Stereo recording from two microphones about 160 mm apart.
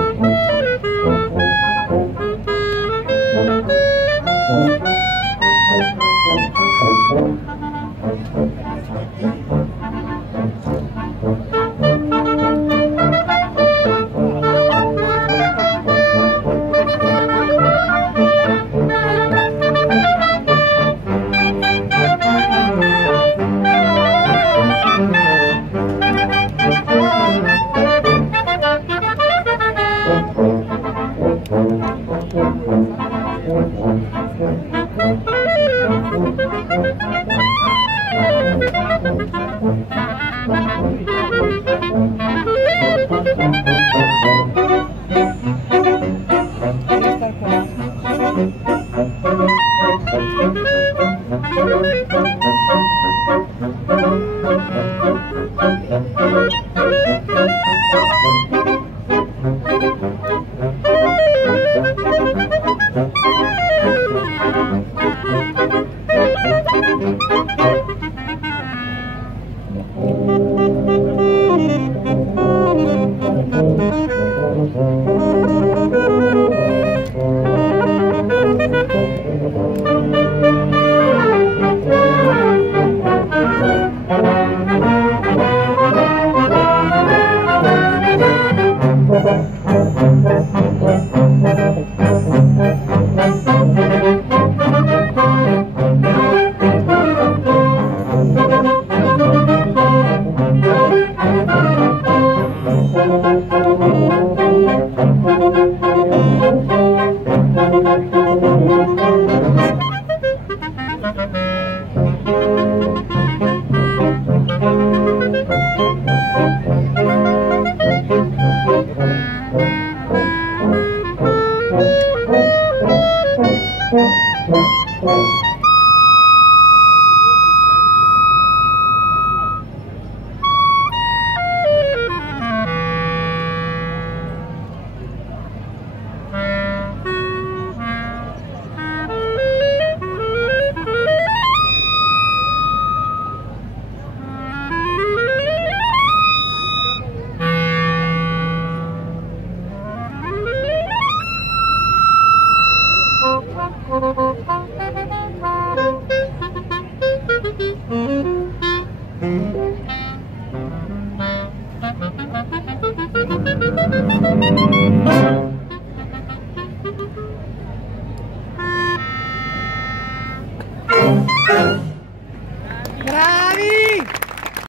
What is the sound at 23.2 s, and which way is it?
Clarinet, 45° left (ahead or behind).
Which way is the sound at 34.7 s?
10° left (ahead or behind).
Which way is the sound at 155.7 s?
20° left (ahead or behind).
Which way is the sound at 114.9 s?
15° left (ahead or behind).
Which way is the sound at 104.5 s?
35° right (ahead or behind).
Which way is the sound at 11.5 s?
15° left (ahead or behind).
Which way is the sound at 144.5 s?
10° left (ahead or behind).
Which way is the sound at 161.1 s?
30° left (ahead or behind).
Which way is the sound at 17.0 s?
15° right (ahead or behind).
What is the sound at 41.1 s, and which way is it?
Music, 10° left (ahead or behind).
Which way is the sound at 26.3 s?
45° left (ahead or behind).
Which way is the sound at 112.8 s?
15° left (ahead or behind).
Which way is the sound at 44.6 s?
30° right (ahead or behind).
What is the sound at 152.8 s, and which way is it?
Vehicle, 15° left (ahead or behind).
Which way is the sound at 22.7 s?
5° left (ahead or behind).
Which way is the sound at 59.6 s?
30° right (ahead or behind).